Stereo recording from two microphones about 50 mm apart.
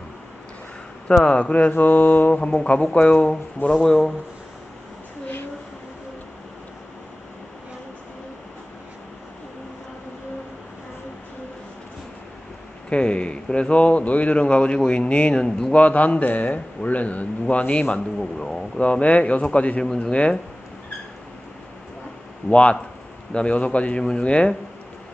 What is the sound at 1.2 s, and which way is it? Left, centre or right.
Speech, left.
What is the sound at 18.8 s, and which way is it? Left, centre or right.
Speech, left.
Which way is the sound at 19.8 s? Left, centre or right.
Centre.